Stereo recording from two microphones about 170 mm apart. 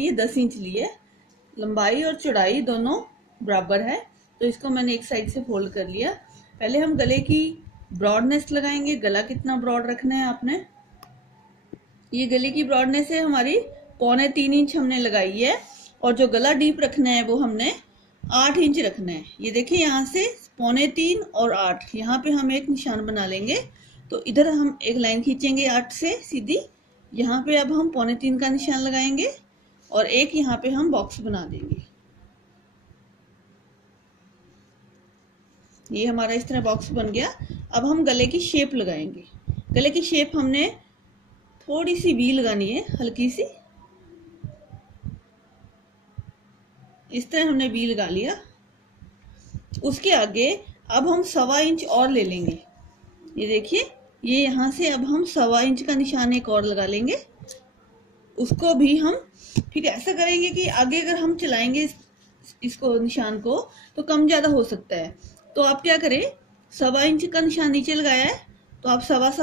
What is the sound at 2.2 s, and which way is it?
A woman's voice, 55° right (ahead or behind).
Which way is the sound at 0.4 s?
15° right (ahead or behind).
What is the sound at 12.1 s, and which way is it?
A woman's voice, 55° right (ahead or behind).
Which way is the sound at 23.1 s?
50° right (ahead or behind).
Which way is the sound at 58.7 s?
50° right (ahead or behind).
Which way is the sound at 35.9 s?
55° right (ahead or behind).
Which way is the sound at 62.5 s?
55° right (ahead or behind).